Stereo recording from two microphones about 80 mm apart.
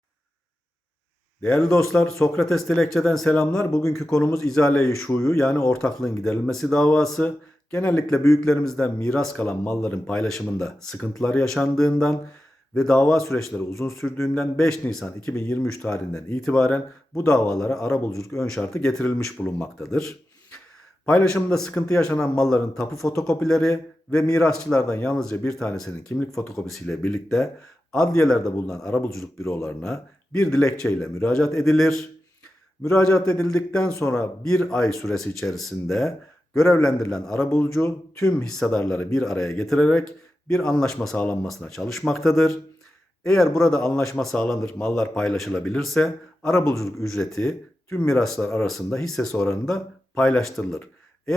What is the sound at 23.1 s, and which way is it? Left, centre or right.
Speech, left.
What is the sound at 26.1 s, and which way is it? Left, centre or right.
Speech, left.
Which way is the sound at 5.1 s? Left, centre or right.
Left.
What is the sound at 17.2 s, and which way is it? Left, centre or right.
A man's voice, centre.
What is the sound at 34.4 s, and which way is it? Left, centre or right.
Speech, centre.